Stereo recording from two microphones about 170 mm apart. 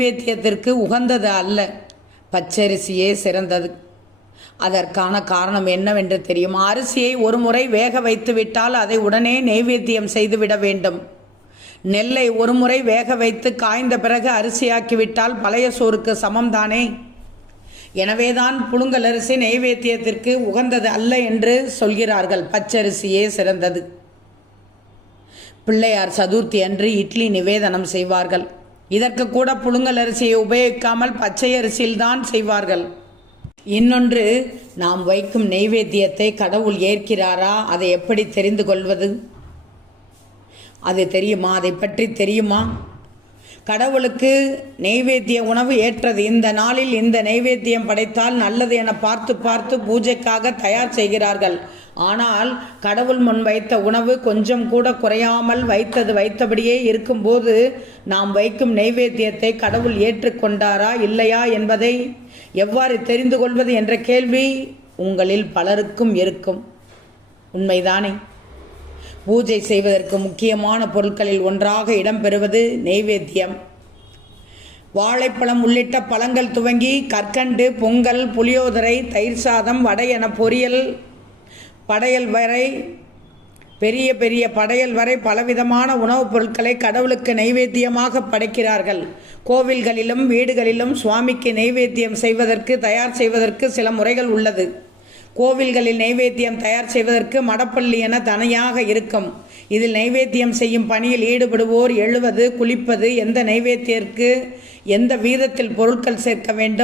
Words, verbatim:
நைவேத்தியத்திற்கு உகந்தது அல்ல. பச்சரிசியே சிறந்தது. அதற்கான காரணம் என்னவென்று தெரியும். அரிசியை ஒரு முறை வேக வைத்து விட்டால் அதை உடனே நைவேத்தியம் செய்துவிட வேண்டும். நெல்லை ஒரு முறை வேக வைத்து காய்ந்த பிறகு அரிசியாக்கிவிட்டால் பழைய சோறுக்கு சமம்தானே. எனவேதான் புழுங்கல் அரிசி நைவேத்தியத்திற்கு உகந்தது அல்ல என்று சொல்கிறார்கள். பச்சரிசியே சிறந்தது. பிள்ளையார் சதுர்த்தி அன்று இட்லி நிவேதனம் செய்வார்கள். இதற்கு கூட புழுங்கல் அரிசியை உபயோகிக்காமல் பச்சை அரிசியில்தான் செய்வார்கள். இன்னொன்று, நாம் வைக்கும் நைவேத்தியத்தை கடவுள் ஏற்கிறாரா, அதை எப்படி தெரிந்து கொள்வது? அது தெரியுமா? அதை பற்றி தெரியுமா? கடவுளுக்கு நைவேத்திய உணவு ஏற்றது. இந்த நாளில் இந்த நைவேத்தியம் படைத்தால் நல்லது என பார்த்து பார்த்து பூஜைக்காக தயார் செய்கிறார்கள். ஆனால் கடவுள் முன் வைத்த உணவு கொஞ்சம் கூட குறையாமல் வைத்தது வைத்தபடியே இருக்கும்போது நாம் வைக்கும் நைவேத்தியத்தை கடவுள் ஏற்றுக்கொண்டாரா இல்லையா என்பதை எவ்வாறு தெரிந்து கொள்வது என்ற கேள்வி உங்களில் பலருக்கும் இருக்கும். உண்மைதானே? பூஜை செய்வதற்கு முக்கியமான பொருட்களில் ஒன்றாக இடம்பெறுவது நைவேத்தியம். வாழைப்பழம் உள்ளிட்ட பழங்கள் துவங்கி கற்கண்டு, பொங்கல், புளியோதரை, தயிர் சாதம், வடை என பொரியல் படையல் வரை பெரிய பெரிய படையல் வரை பலவிதமான உணவுப் பொருட்களை கடவுளுக்கு நைவேத்தியமாக படைக்கிறார்கள். கோவில்களிலும் வீடுகளிலும் சுவாமிக்கு நைவேத்தியம் செய்வதற்கு தயார் செய்வதற்கு சில முறைகள் உள்ளது. கோவில்களில் நைவேத்தியம் தயார் செய்வதற்கு மடப்பள்ளி என தனியாக இருக்கும். இதில் நைவேத்தியம் செய்யும் பணியில் ஈடுபடுவோர் எழுவது, குளிப்பது, எந்த நைவேத்தியத்திற்கு எந்த வீதத்தில் பொருட்கள் சேர்க்க வேண்டும்,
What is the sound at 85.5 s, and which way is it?
A man's voice, 40° right (ahead or behind).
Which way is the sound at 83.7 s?
40° right (ahead or behind).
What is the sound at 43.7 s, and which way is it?
A man's voice, 40° right (ahead or behind).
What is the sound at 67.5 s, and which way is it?
A man's voice, 40° right (ahead or behind).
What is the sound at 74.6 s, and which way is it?
A man's voice, 40° right (ahead or behind).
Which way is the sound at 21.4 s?
40° right (ahead or behind).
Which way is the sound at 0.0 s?
40° right (ahead or behind).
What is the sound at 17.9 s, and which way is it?
Speech, 45° right (ahead or behind).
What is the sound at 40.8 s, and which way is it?
A man's voice, 45° right (ahead or behind).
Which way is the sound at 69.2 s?
40° right (ahead or behind).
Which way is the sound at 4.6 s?
40° right (ahead or behind).